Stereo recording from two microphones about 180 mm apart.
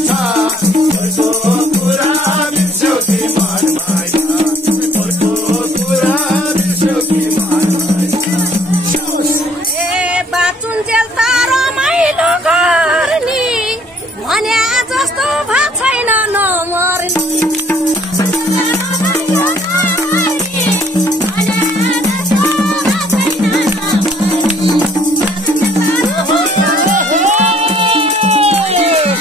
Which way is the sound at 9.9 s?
5° right (ahead or behind).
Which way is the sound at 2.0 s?
35° right (ahead or behind).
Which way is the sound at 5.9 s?
10° left (ahead or behind).